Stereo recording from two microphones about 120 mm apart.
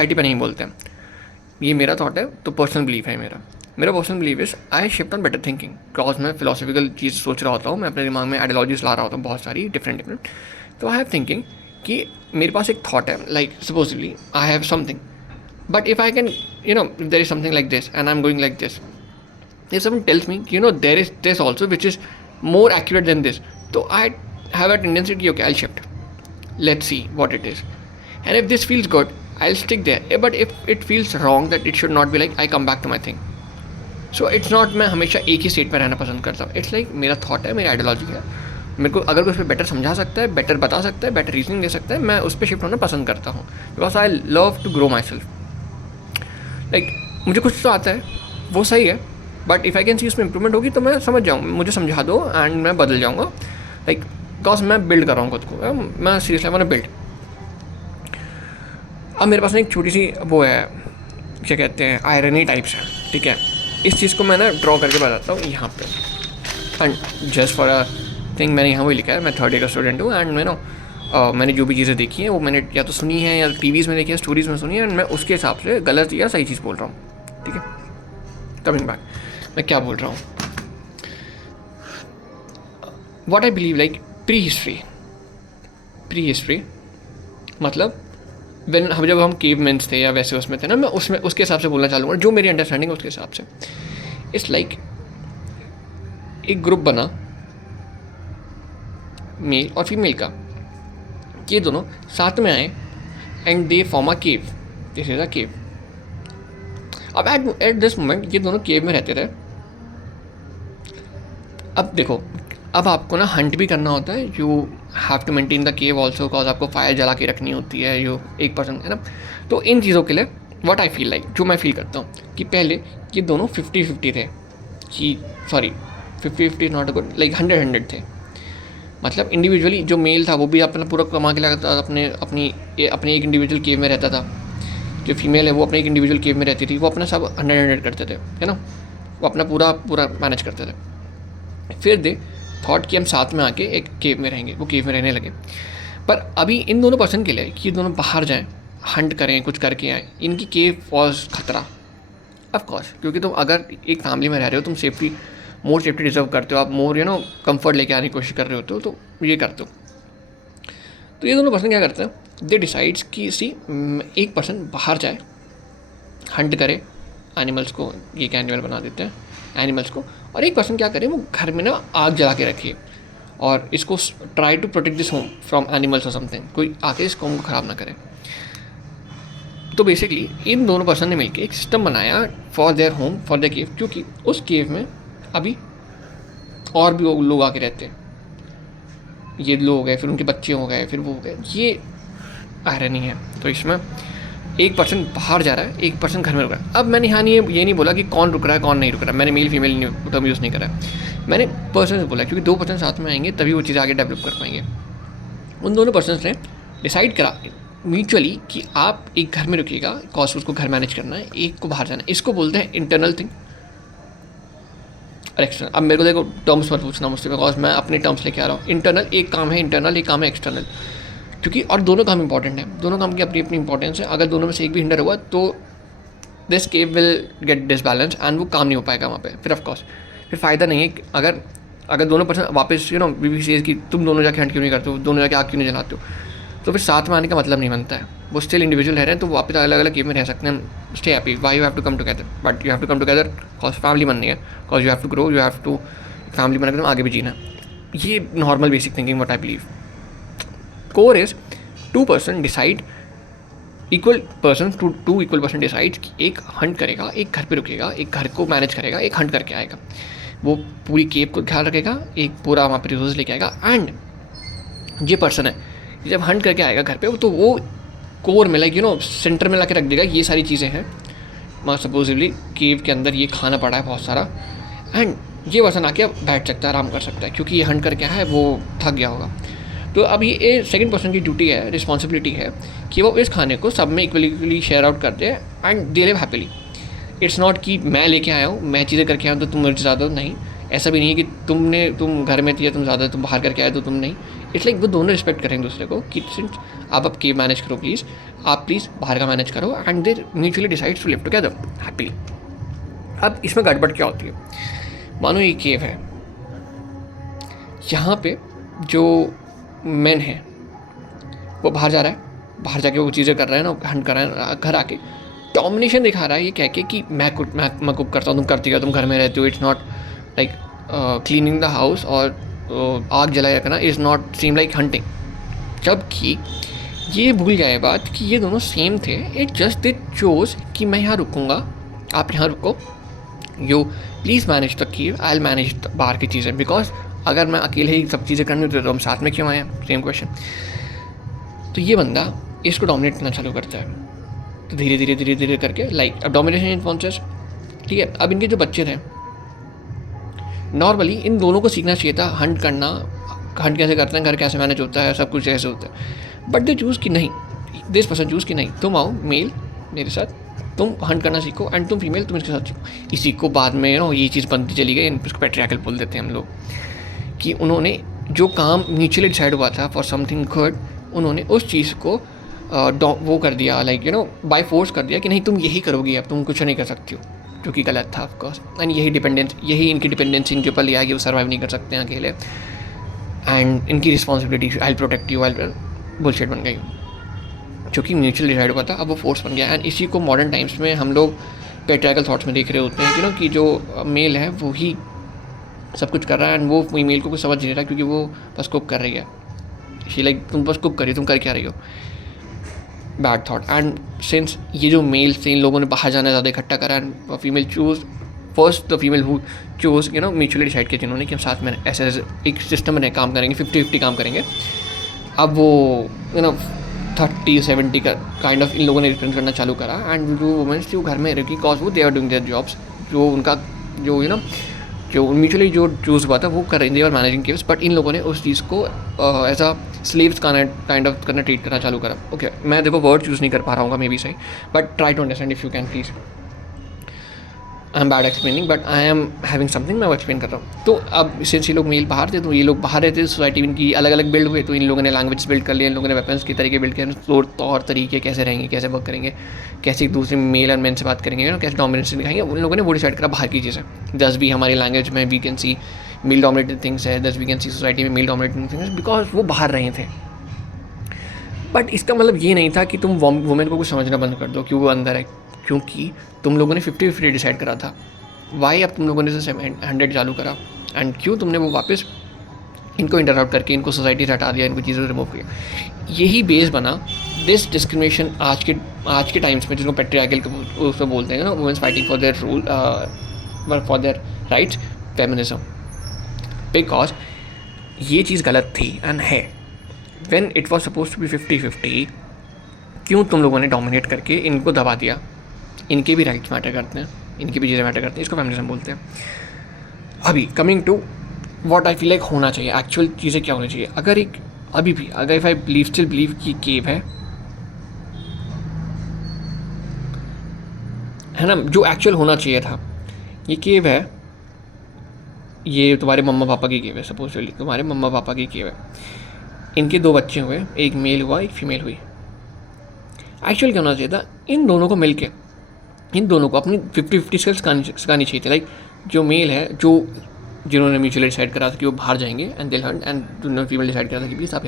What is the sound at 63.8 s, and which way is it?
Speech, 50° left (ahead or behind).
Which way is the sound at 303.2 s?
25° left (ahead or behind).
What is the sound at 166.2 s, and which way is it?
Speech, 40° left (ahead or behind).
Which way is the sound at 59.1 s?
45° left (ahead or behind).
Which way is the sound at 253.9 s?
35° left (ahead or behind).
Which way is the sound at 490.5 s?
35° left (ahead or behind).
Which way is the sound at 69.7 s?
35° left (ahead or behind).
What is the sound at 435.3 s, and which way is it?
Speech, 55° left (ahead or behind).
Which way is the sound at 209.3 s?
40° left (ahead or behind).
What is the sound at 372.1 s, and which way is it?
A man's voice, 40° left (ahead or behind).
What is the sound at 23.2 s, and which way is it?
Speech, 35° left (ahead or behind).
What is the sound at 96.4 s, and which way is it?
A man's voice, 45° left (ahead or behind).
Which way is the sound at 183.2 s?
40° left (ahead or behind).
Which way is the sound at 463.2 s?
30° left (ahead or behind).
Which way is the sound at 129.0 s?
35° left (ahead or behind).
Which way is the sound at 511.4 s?
60° left (ahead or behind).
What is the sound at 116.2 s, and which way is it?
Speech, 30° left (ahead or behind).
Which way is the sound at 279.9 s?
50° left (ahead or behind).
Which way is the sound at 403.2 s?
40° left (ahead or behind).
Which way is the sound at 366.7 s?
20° left (ahead or behind).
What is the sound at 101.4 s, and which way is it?
Speech, 35° left (ahead or behind).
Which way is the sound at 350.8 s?
40° left (ahead or behind).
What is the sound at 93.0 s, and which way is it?
Speech, 35° left (ahead or behind).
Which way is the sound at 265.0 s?
35° left (ahead or behind).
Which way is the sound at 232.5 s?
25° left (ahead or behind).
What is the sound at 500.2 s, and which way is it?
Speech, 45° left (ahead or behind).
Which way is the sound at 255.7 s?
35° left (ahead or behind).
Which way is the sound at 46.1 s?
25° left (ahead or behind).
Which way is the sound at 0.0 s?
30° left (ahead or behind).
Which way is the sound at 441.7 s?
35° left (ahead or behind).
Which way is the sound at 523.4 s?
60° left (ahead or behind).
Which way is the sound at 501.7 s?
55° left (ahead or behind).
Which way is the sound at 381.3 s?
40° left (ahead or behind).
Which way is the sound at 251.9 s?
40° left (ahead or behind).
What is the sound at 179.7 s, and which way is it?
Speech, 35° left (ahead or behind).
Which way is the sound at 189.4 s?
45° left (ahead or behind).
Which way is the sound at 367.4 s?
30° left (ahead or behind).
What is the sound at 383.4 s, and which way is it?
A woman's voice, 35° left (ahead or behind).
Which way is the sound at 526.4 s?
55° left (ahead or behind).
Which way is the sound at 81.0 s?
45° left (ahead or behind).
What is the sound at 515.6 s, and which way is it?
A man's voice, 65° left (ahead or behind).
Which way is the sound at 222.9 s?
30° left (ahead or behind).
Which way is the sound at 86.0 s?
45° left (ahead or behind).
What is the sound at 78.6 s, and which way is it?
Speech, 40° left (ahead or behind).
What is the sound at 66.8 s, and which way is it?
Speech, 45° left (ahead or behind).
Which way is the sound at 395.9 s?
35° left (ahead or behind).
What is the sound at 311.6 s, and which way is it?
Speech, 35° left (ahead or behind).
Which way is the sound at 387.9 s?
30° left (ahead or behind).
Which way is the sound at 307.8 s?
40° left (ahead or behind).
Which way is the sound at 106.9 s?
35° left (ahead or behind).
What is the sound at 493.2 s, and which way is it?
Speech, 35° left (ahead or behind).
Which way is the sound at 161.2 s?
40° left (ahead or behind).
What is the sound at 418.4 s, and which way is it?
Speech, 35° left (ahead or behind).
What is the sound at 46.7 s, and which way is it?
Speech, 30° left (ahead or behind).